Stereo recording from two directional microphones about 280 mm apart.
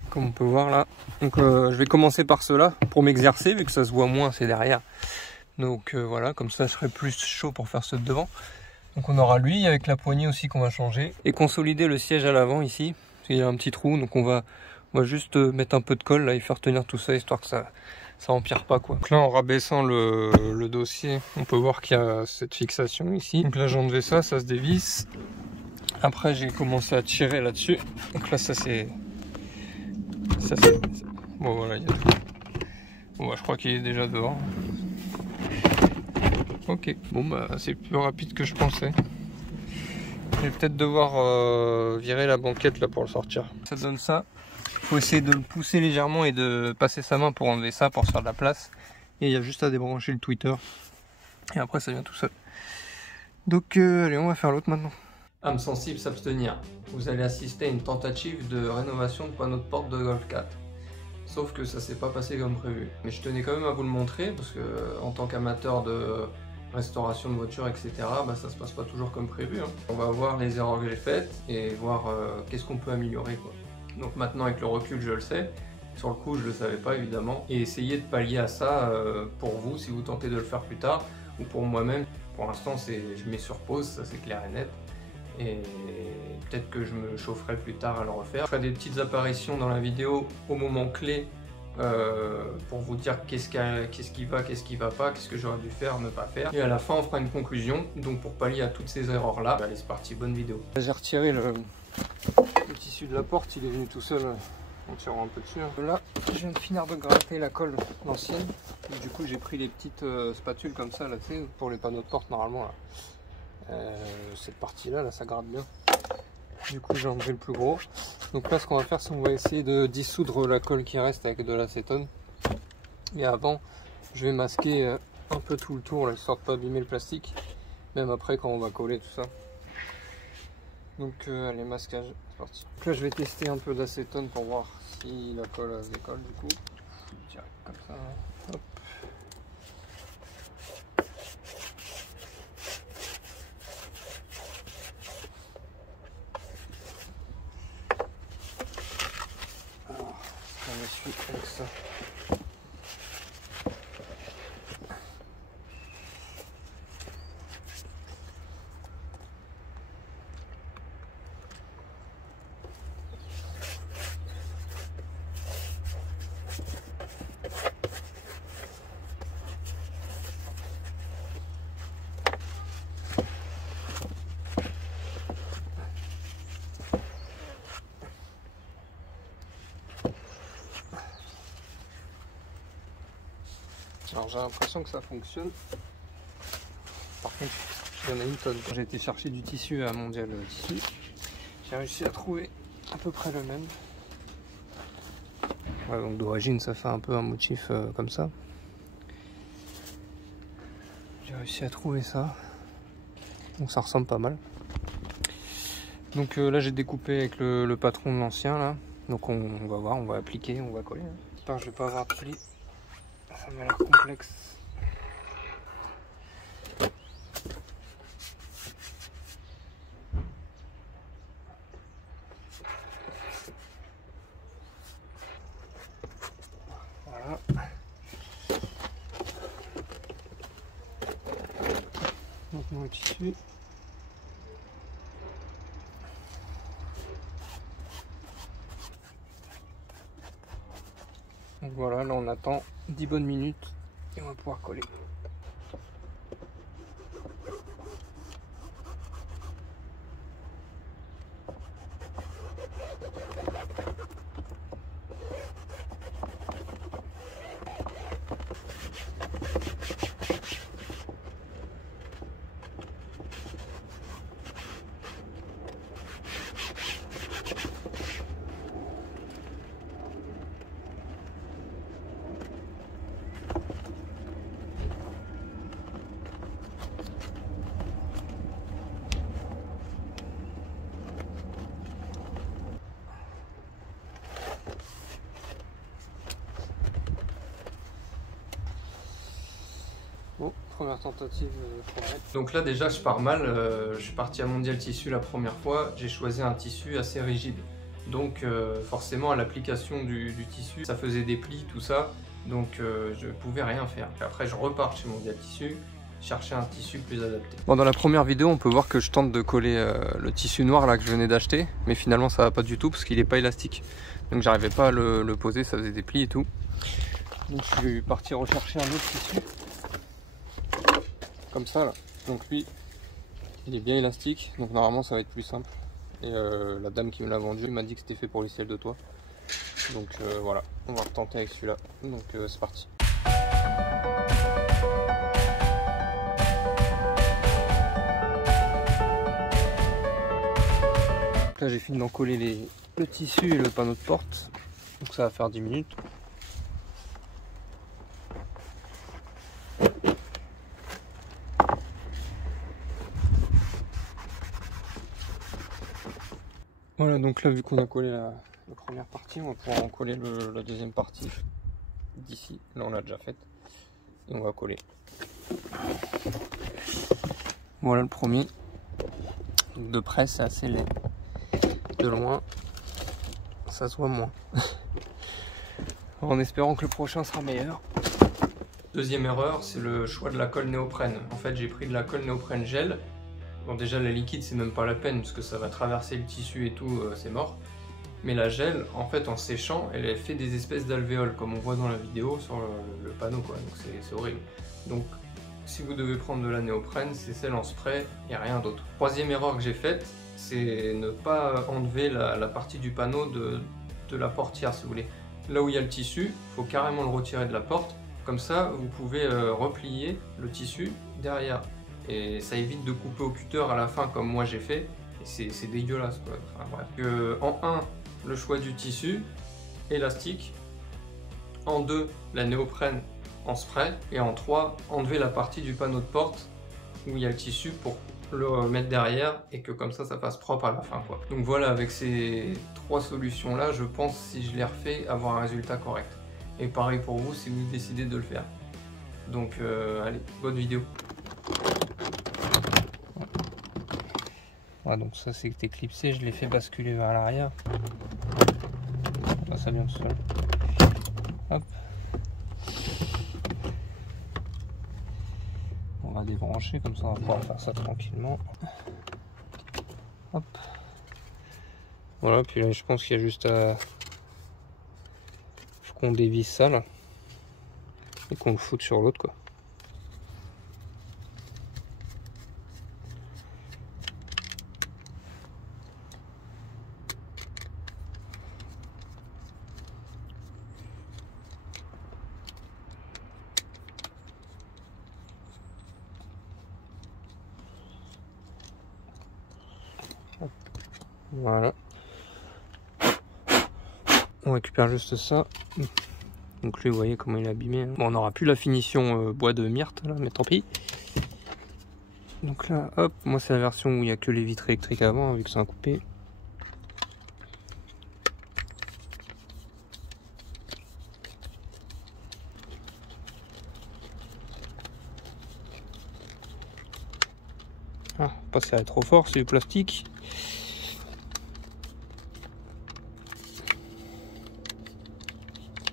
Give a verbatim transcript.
comme on peut voir là. Donc euh, je vais commencer par cela pour m'exercer, vu que ça se voit moins, c'est derrière. Donc euh, voilà, comme ça je serai plus chaud pour faire ceux de devant. Donc on aura lui avec la poignée aussi qu'on va changer. Et consolider le siège à l'avant ici, parce qu'il y a un petit trou, donc on va, on va juste mettre un peu de colle là et faire tenir tout ça, histoire que ça ça empire pas quoi. Donc là en rabaissant le, le dossier, on peut voir qu'il y a cette fixation ici. Donc là j'ai enlevé ça, ça se dévisse. Après j'ai commencé à tirer là-dessus. Donc là ça c'est... Ça c'est... Bon voilà, il y a tout. Bon bah je crois qu'il est déjà dehors. Ok, bon bah c'est plus rapide que je pensais. Je vais peut-être devoir euh, virer la banquette là pour le sortir. Ça donne ça. Il faut essayer de le pousser légèrement et de passer sa main pour enlever ça, pour se faire de la place. Et il y a juste à débrancher le tweeter. Et après ça vient tout seul. Donc euh, allez, on va faire l'autre maintenant. Âme sensible, s'abstenir. Vous allez assister à une tentative de rénovation de panneau de porte de Golf quatre. Sauf que ça s'est pas passé comme prévu. Mais je tenais quand même à vous le montrer parce que en tant qu'amateur de restauration de voitures, et cetera, bah, ça se passe pas toujours comme prévu. Hein. On va voir les erreurs que j'ai faites et voir euh, qu'est-ce qu'on peut améliorer, quoi. Donc maintenant avec le recul je le sais, sur le coup je le savais pas évidemment, et essayer de pallier à ça euh, pour vous si vous tentez de le faire plus tard, ou pour moi-même. Pour l'instant je mets sur pause, ça c'est clair et net, et peut-être que je me chaufferai plus tard à le refaire. Je ferai des petites apparitions dans la vidéo au moment clé euh, pour vous dire qu'est-ce qui, qu'est-ce qui va, qu'est-ce qui va pas, qu'est-ce que j'aurais dû faire, ne pas faire, et à la fin on fera une conclusion. Donc pour pallier à toutes ces erreurs là, allez c'est parti, bonne vidéo. J'ai retiré le... Le tissu de la porte, il est venu tout seul en tirant un peu dessus. Là, je viens de finir de gratter la colle l'ancienne. Du coup, j'ai pris les petites euh, spatules comme ça, là, tu sais, pour les panneaux de porte normalement. Là. Euh, cette partie-là, là, ça gratte bien. Du coup, j'ai enlevé le plus gros. Donc là, ce qu'on va faire, c'est qu'on va essayer de dissoudre la colle qui reste avec de l'acétone. Et avant, je vais masquer euh, un peu tout le tour, là, histoire de pas abîmer le plastique. Même après, quand on va coller tout ça. Donc euh, allez, masquage, c'est parti. Donc là je vais tester un peu d'acétone pour voir si la colle se décolle du coup. Je dirais comme ça. Hop. Alors, on essuie avec ça. Alors j'ai l'impression que ça fonctionne. Par contre, il y en a une tonne. J'ai été chercher du tissu à Mondial Tissu. J'ai réussi à trouver à peu près le même. Ouais, donc d'origine ça fait un peu un motif euh, comme ça. J'ai réussi à trouver ça. Donc ça ressemble pas mal. Donc euh, là j'ai découpé avec le, le patron de l'ancien là. Donc on, on va voir, on va appliquer, on va coller. J'espère que je vais pas avoir de pli. Ça m'a l'air complexe. Voilà. Maintenant le tissu. Donc voilà, là on attend dix bonnes minutes et on va pouvoir coller. Bon, première tentative correcte. Donc là déjà je pars mal, euh, je suis parti à Mondial Tissu la première fois, j'ai choisi un tissu assez rigide. Donc euh, forcément à l'application du, du tissu, ça faisait des plis, tout ça, donc euh, je pouvais rien faire. Après je repars chez Mondial Tissu, chercher un tissu plus adapté. Bon, dans la première vidéo on peut voir que je tente de coller euh, le tissu noir là que je venais d'acheter, mais finalement ça va pas du tout parce qu'il est pas élastique. Donc j'arrivais pas à le, le poser, ça faisait des plis et tout. Donc je suis parti rechercher un autre tissu. Comme ça là, donc lui il est bien élastique, donc normalement ça va être plus simple. Et euh, la dame qui me l'a vendu m'a dit que c'était fait pour les ciels de toit, donc euh, voilà, on va retenter avec celui-là, donc euh, c'est parti. Donc là j'ai fini d'en coller les, le tissu et le panneau de porte, donc ça va faire dix minutes. Voilà, donc là vu qu'on a collé la, la première partie, on va pouvoir en coller le, la deuxième partie d'ici. Là on l'a déjà faite et on va coller. Voilà le premier. Donc de près c'est assez laid. De loin ça se voit moins. En espérant que le prochain sera meilleur. Deuxième erreur, c'est le choix de la colle néoprène. En fait j'ai pris de la colle néoprène gel. Bon déjà la liquide c'est même pas la peine parce que ça va traverser le tissu et tout, euh, c'est mort. Mais la gel, en fait en séchant, elle fait des espèces d'alvéoles comme on voit dans la vidéo sur le, le panneau quoi, donc c'est horrible. Donc si vous devez prendre de la néoprène, c'est celle en spray et rien d'autre. Troisième erreur que j'ai faite, c'est ne pas enlever la, la partie du panneau de, de la portière si vous voulez. Là où il y a le tissu, il faut carrément le retirer de la porte, comme ça vous pouvez euh, replier le tissu derrière. Et ça évite de couper au cutter à la fin comme moi j'ai fait, et c'est dégueulasse quoi. Enfin, bref. Euh, en un, le choix du tissu, élastique. En deux, la néoprène en spray. Et en trois, enlever la partie du panneau de porte où il y a le tissu pour le mettre derrière et que comme ça, ça fasse propre à la fin quoi. Donc voilà, avec ces trois solutions là, je pense si je les refais, avoir un résultat correct. Et pareil pour vous si vous décidez de le faire. Donc euh, allez, bonne vidéo. Voilà, donc ça c'est clipsé, je l'ai fait basculer vers l'arrière. Là ça vient tout seul. Hop. On va débrancher, comme ça on va pouvoir faire ça tranquillement. Hop. Voilà, puis là je pense qu'il y a juste à... faut qu'on dévisse ça là. Et qu'on le foute sur l'autre quoi. Voilà. On récupère juste ça. Donc lui, vous voyez comment il est abîmé. Hein. Bon, on n'aura plus la finition euh, bois de myrte, là, mais tant pis. Donc là, hop, moi c'est la version où il n'y a que les vitres électriques avant, hein, vu que c'est un coupé. Ah, pas serrer trop fort, c'est du plastique.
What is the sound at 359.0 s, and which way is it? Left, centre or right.
Speech, centre.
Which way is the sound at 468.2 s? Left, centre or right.
Left.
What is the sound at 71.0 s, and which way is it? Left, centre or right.
Speech, centre.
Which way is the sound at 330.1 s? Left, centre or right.
Centre.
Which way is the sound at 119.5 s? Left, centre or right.
Centre.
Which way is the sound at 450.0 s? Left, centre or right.
Left.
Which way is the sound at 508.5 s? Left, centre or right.
Centre.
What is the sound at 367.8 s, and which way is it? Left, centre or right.
Speech, centre.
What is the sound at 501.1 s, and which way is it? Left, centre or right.
Vehicle, left.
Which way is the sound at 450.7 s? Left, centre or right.
Centre.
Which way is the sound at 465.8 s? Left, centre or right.
Left.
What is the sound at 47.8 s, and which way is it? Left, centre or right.
Speech, centre.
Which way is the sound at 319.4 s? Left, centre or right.
Right.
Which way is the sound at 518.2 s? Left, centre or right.
Left.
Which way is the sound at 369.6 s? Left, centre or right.
Centre.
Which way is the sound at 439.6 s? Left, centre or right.
Centre.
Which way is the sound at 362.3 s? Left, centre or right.
Centre.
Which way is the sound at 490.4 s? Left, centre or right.
Left.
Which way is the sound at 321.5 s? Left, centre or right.
Centre.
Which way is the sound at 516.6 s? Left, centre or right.
Left.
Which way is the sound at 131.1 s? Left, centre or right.
Centre.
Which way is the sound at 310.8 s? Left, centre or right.
Centre.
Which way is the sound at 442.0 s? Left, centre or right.
Centre.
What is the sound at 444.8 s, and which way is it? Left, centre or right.
Speech, left.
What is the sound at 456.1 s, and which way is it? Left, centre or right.
Speech, left.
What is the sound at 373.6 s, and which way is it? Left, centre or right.
Speech, centre.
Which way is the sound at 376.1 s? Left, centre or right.
Centre.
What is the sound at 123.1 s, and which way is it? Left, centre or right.
Speech, centre.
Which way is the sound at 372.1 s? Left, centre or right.
Centre.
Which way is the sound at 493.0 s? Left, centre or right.
Centre.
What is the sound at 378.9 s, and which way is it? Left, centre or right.
Speech, centre.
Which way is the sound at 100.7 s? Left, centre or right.
Centre.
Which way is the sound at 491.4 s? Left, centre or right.
Centre.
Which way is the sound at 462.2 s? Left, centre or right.
Left.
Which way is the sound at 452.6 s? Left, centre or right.
Centre.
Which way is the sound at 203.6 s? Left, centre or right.
Centre.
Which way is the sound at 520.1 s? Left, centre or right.
Left.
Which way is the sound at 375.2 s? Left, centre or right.
Centre.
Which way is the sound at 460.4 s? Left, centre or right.
Centre.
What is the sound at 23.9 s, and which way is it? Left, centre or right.
Speech, centre.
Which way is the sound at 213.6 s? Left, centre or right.
Centre.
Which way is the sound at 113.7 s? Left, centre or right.
Centre.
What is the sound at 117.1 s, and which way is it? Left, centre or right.
Speech, centre.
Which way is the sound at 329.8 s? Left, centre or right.
Right.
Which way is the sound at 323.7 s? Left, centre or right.
Centre.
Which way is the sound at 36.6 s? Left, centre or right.
Centre.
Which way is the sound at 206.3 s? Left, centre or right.
Centre.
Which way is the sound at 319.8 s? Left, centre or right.
Centre.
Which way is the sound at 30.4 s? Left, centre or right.
Centre.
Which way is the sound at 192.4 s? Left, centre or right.
Centre.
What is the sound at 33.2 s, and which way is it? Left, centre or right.
Speech, centre.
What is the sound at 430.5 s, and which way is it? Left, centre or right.
Speech, centre.